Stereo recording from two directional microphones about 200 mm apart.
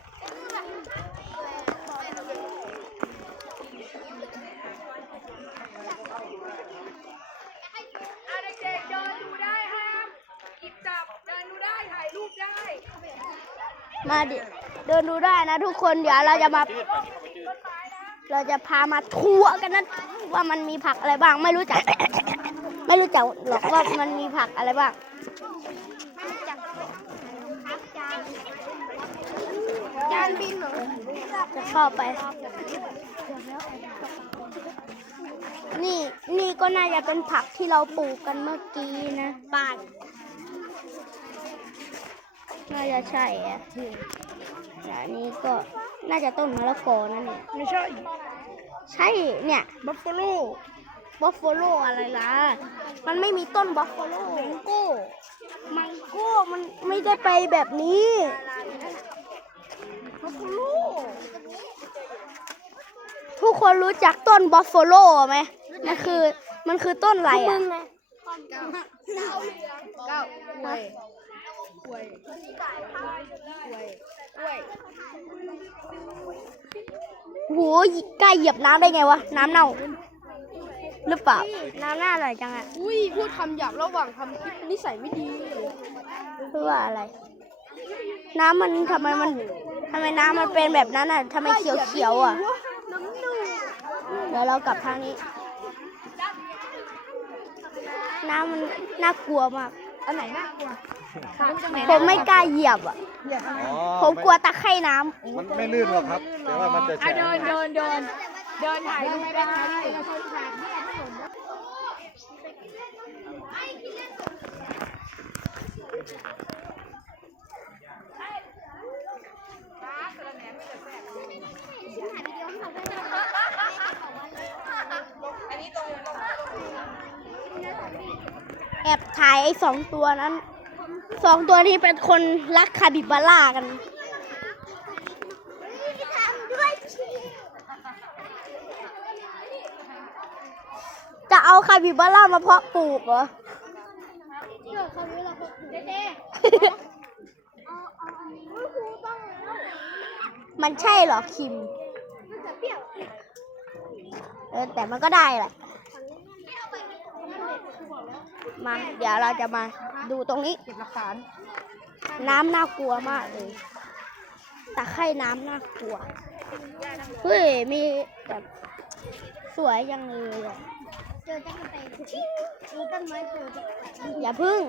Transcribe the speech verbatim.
เด็กๆเดินดูได้ห้ามหยิบจับเดินดูได้ถ่ายรูปได้มาดิเดินดูได้นะทุกคนเดี๋ยวเราจะมาเราจะพามาทัวร์กันนะว่ามันมีผักอะไรบ้างไม่รู้จักไม่รู้จักหรอกว่ามันมีผักอะไรบ้างจานบินเหรอจะเข้าไปนี่นี่ก็น่าจะเป็นผักที่เราปลูกกันเมื่อกี้นะป่านน่าจะใช่อ่ะอันนี้ก็น่าจะต้นมะละกอนั่นเองไม่ใช่ใช่เนี่ยบัฟฟาโลบัฟฟาโลอะไรล่ะมันไม่มีต้นบัฟฟาโลมังโก้มังโก้มันไม่ได้ไปแบบนี้บัฟฟาโลทุกคนรู้จักต้นบัฟฟาโลไหมมันคือมันคือต้นอะไรอ่ะเก้าเลยกล้วยกล้วยกล้วยโหใกล้เหยียบน้ำได้ไงวะน้ำเน่าหรือเปล่าน้ำหน้าอร่อยจังอ่ะอุ้ยพูดคำหยาบระหว่างทำคลิปนิสัยไม่ดีเพื่ออะไรน้ำมันทำไมมันทำไมน้ำมันเป็นแบบนั้นอ่ะทำไมเขียวเขียวอ่ะเดี๋ยวเรากลับทางนี้น้ำมันน่ากลัวมากอันไหนน่ากลัวผมไม่กล้าเหยียบอ่ะผมกลัวตะไคร่น้ำมันไม่ลื่นหรอกครับแต่ว่ามันจะเดินเดินเดินเดินถ่ายรูปได้แอบถ่ายไอ้สองตัวนั้นสองตัวนี้เป็นคนรักคาบิบาร่ากันจะเอาคาบิบาร่ามาเพาะปลูกเหรอมันใช่เหรอคิมเออแต่มันก็ได้แหละมาเดี๋ยวเราจะมาดูตรงนี้เก็บหลักฐานน้ำน่ากลัวมากเลยตะไคร่น้ำน่ากลัวเฮ้ยมีแบบสวยจังเลยเจอจังไปมีต้นไม้ปลูกอย่าพึ่ง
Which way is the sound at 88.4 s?
10° right (ahead or behind).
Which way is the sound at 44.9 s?
40° right (ahead or behind).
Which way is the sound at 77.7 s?
10° right (ahead or behind).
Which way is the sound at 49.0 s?
40° right (ahead or behind).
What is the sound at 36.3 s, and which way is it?
Speech, 10° right (ahead or behind).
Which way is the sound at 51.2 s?
40° right (ahead or behind).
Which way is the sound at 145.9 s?
20° right (ahead or behind).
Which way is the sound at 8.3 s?
Centre (ahead or behind).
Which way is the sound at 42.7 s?
45° right (ahead or behind).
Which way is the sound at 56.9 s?
20° right (ahead or behind).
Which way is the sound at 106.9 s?
10° right (ahead or behind).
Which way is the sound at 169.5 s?
40° right (ahead or behind).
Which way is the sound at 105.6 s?
10° right (ahead or behind).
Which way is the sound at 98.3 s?
5° right (ahead or behind).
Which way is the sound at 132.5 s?
25° right (ahead or behind).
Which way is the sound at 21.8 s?
10° right (ahead or behind).